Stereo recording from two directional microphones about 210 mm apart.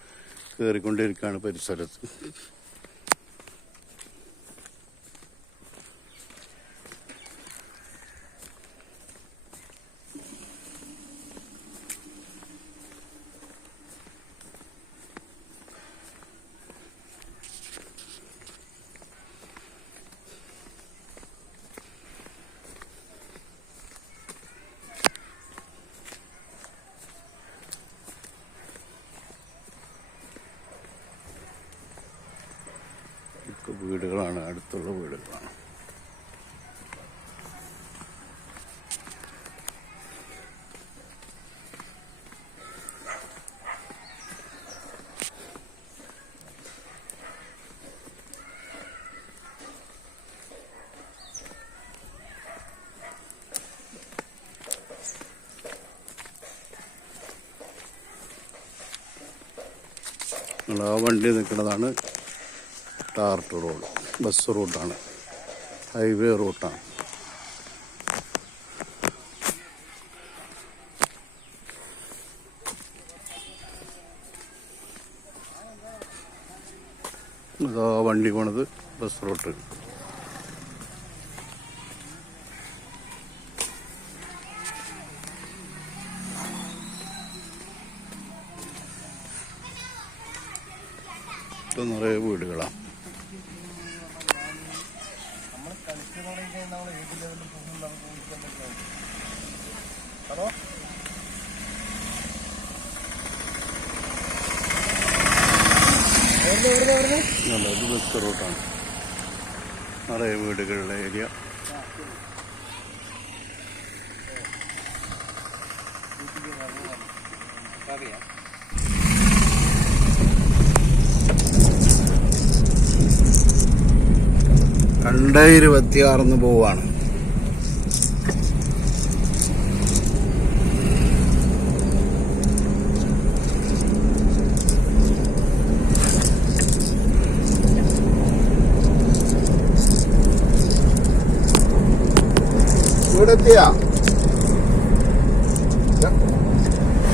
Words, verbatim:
കയറിക്കൊണ്ടിരിക്കുകയാണ് പരിസരത്ത്. വീടുകളാണ്, അടുത്തുള്ള വീടുകളാണ്. ആ വണ്ടി നിൽക്കുന്നതാണ് ടാർട്ട് റോഡ്, ബസ് റൂട്ടാണ്, ഹൈവേ റൂട്ടാണ്. അതാ വണ്ടി പോണത് ബസ് റൂട്ട്. നിറയെ വീടുകളാണ്. ഹലോ ഇത് ബസ് റൂട്ടാണ്, നിറയെ വീടുകളുടെ ഏരിയ. രണ്ട് ഇരുപത്തിയാറിന് പോവാണ്. ഇവിടെ എത്തിയാ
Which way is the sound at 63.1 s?
20° right (ahead or behind).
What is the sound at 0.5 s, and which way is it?
Speech, 5° right (ahead or behind).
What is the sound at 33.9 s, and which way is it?
Pigeon, 15° right (ahead or behind).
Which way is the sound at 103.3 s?
20° left (ahead or behind).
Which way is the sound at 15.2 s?
5° right (ahead or behind).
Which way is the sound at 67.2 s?
Centre (ahead or behind).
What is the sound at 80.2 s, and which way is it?
Vehicle, centre (ahead or behind).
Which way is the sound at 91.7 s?
Centre (ahead or behind).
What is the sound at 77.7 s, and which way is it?
Speech, centre (ahead or behind).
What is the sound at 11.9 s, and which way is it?
Vehicle, centre (ahead or behind).